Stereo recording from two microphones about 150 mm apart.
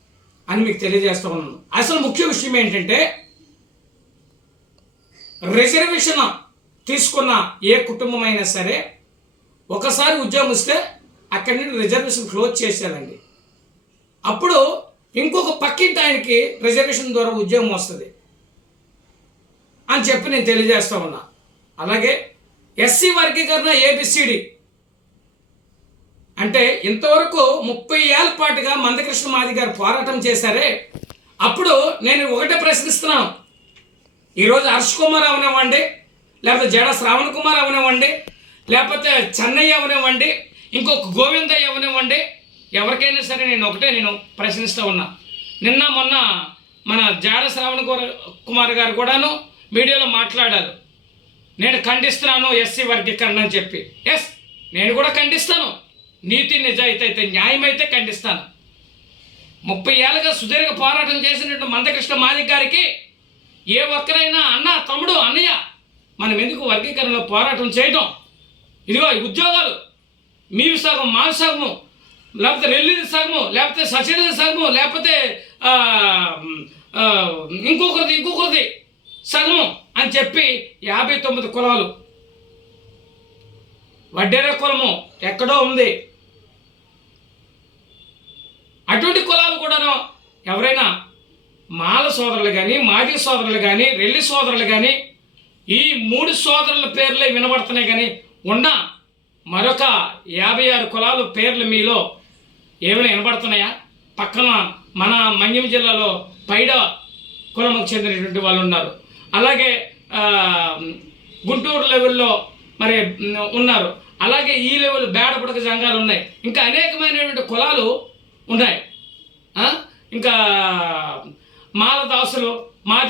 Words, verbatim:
అని మీకు తెలియజేస్తా ఉన్నాను. అసలు ముఖ్య విషయం ఏంటంటే, రిజర్వేషన్ తీసుకున్న ఏ కుటుంబం అయినా సరే ఒకసారి ఉద్యోగం ఇస్తే అక్కడి నుండి రిజర్వేషన్ క్లోజ్ చేసేయాలండి. అప్పుడు ఇంకొక పక్కింటి ఆయనకి రిజర్వేషన్ ద్వారా ఉద్యోగం వస్తుంది అని చెప్పి నేను తెలియజేస్తా ఉన్నా. అలాగే ఎస్సీ వర్గీకరణ ఏబిసిడి అంటే ఇంతవరకు ముప్పై ఏళ్ళ పాటుగా మందకృష్ణ మాది గారు పోరాటం చేశారే, అప్పుడు నేను ఒకటే ప్రశ్నిస్తున్నాను. ఈరోజు హర్ష్ కుమార్ అవనివ్వండి, లేకపోతే జడ శ్రావణ్ కుమార్ అవనివ్వండి, లేకపోతే చెన్నయ్య అవనివ్వండి, ఇంకొక గోవిందయ్య అవనివ్వండి, ఎవరికైనా సరే నేను ఒకటే నేను ప్రశ్నిస్తూ ఉన్నా. నిన్న మొన్న మన జాడ శ్రావణ్ కుమార్ గారు కూడాను మీడియాలో మాట్లాడారు, నేను ఖండిస్తున్నాను ఎస్సీ వర్గీకరణ అని చెప్పి. ఎస్, నేను కూడా ఖండిస్తాను. నీతి నిజాయితీ అయితే, న్యాయం అయితే ఖండిస్తాను. ముప్పై ఏళ్ళుగా సుదీర్ఘ పోరాటం చేసినట్టు మందకృష్ణ మాదిక్ గారికి ఏ ఒక్కరైనా అన్న, తమ్ముడు, అన్నయ్య మనం ఎందుకు వర్గీకరణలో పోరాటం చేయటం? ఇదిగో ఉద్యోగాలు మీవి సగం మావి సగము, లేకపోతే రెల్లిది సగము, లేకపోతే సచిడిది సగము, లేకపోతే ఇంకొకరిది ఇంకొకరిది సగము అని చెప్పి యాభై తొమ్మిది కులాలు, వడ్డేర కులము ఎక్కడో ఉంది. అటువంటి కులాలు కూడాను ఎవరైనా మాల సోదరులు కానీ, మాది సోదరులు కానీ, రెల్లి సోదరులు కానీ, ఈ మూడు సోదరుల పేర్లే వినబడుతున్నాయి. కానీ ఉన్న మరొక యాభై ఆరు కులాలు పేర్లు మీలో ఏమైనా వినబడుతున్నాయా? పక్కన మన మన్యం జిల్లాలో పైడ కులముకు చెందినటువంటి వాళ్ళు ఉన్నారు. అలాగే గుంటూరు లెవెల్లో మరి ఉన్నారు. అలాగే ఈ లెవెల్ బేడపుడక సంఘాలు ఉన్నాయి. ఇంకా అనేకమైనటువంటి కులాలు ఉన్నాయి. ఇంకా మాలదాసులు, మాది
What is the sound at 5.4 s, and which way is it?
A man's voice, 10° right (ahead or behind).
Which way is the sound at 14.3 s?
15° right (ahead or behind).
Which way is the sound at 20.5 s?
10° right (ahead or behind).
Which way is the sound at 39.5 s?
15° right (ahead or behind).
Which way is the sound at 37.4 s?
10° right (ahead or behind).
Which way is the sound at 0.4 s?
10° right (ahead or behind).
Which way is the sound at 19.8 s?
15° right (ahead or behind).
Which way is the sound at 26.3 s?
10° right (ahead or behind).